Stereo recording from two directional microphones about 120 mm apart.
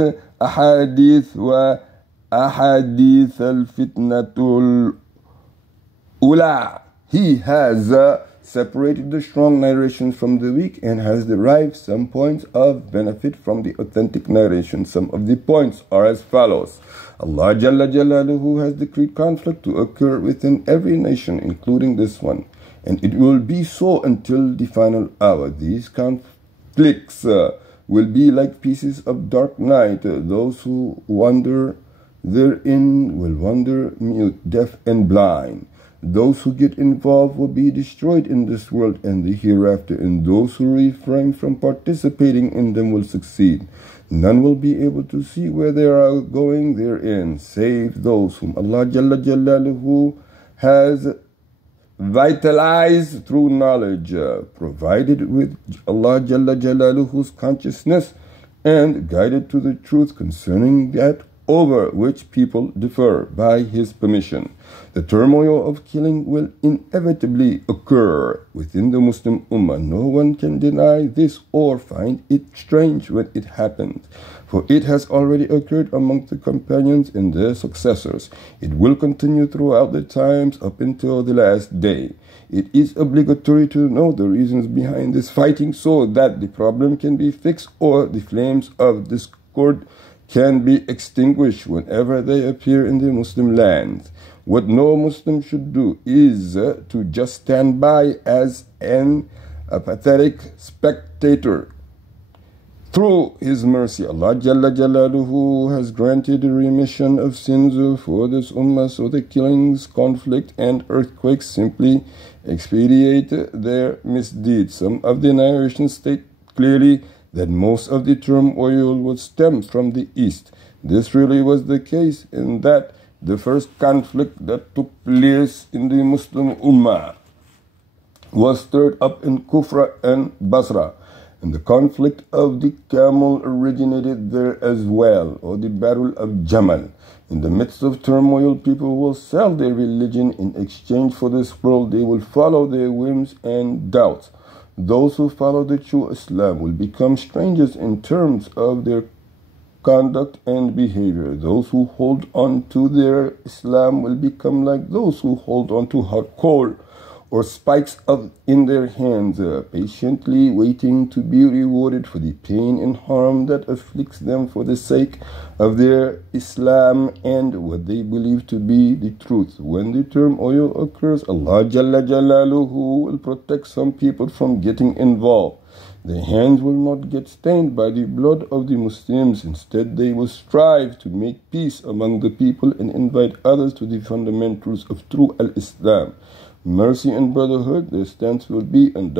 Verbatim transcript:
أحاديث وأحاديث الفتنة الأولى. He has uh, separated the strong narrations from the weak and has derived some points of benefit from the authentic narration. Some of the points are as follows. Allah Jalla Jalaluhu has decreed conflict to occur within every nation, including this one, and it will be so until the final hour. These conflicts uh, will be like pieces of dark night. Uh, those who wander therein will wander mute, deaf, and blind. Those who get involved will be destroyed in this world and the hereafter, and those who refrain from participating in them will succeed. None will be able to see where they are going therein, save those whom Allah Jalla Jalaluhu has vitalized through knowledge, uh, provided with Allah Jalla Jalaluhu's consciousness, and guided to the truth concerning that over which people differ by His permission. The turmoil of killing will inevitably occur within the Muslim Ummah. No one can deny this or find it strange when it happens, for it has already occurred among the companions and their successors. It will continue throughout the times up until the last day. It is obligatory to know the reasons behind this fighting so that the problem can be fixed or the flames of discord can be extinguished whenever they appear in the Muslim lands. What no Muslim should do is uh, to just stand by as an apathetic spectator. Through His mercy, Allah Jalla Jalaluhu has granted a remission of sins for this ummah, so the killings, conflict, and earthquakes simply expedite their misdeeds. Some of the narrations state clearly that most of the turmoil would stem from the east. This really was the case in that the first conflict that took place in the Muslim Ummah was stirred up in Kufra and Basra, and the conflict of the camel originated there as well, or the Battle of Jamal. In the midst of turmoil, people will sell their religion in exchange for this world. They will follow their whims and doubts. Those who follow the true Islam will become strangers in terms of their conduct and behavior. Those who hold on to their Islam will become like those who hold on to hot coal or spikes of in their hands, uh, patiently waiting to be rewarded for the pain and harm that afflicts them for the sake of their Islam and what they believe to be the truth. When the turmoil occurs, Allah Jalla Jalaluhu will protect some people from getting involved. Their hands will not get stained by the blood of the Muslims. Instead, they will strive to make peace among the people and invite others to the fundamentals of true al-Islam. Mercy and brotherhood, their stance will be undoubtedly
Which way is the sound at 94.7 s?
30° right (ahead or behind).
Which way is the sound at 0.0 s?
35° right (ahead or behind).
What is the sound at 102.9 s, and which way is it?
Speech, 35° right (ahead or behind).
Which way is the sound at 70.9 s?
30° right (ahead or behind).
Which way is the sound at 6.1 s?
30° right (ahead or behind).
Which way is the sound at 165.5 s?
30° right (ahead or behind).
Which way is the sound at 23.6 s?
25° right (ahead or behind).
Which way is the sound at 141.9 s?
35° right (ahead or behind).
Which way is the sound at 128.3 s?
35° right (ahead or behind).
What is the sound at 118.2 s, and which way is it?
Speech, 35° right (ahead or behind).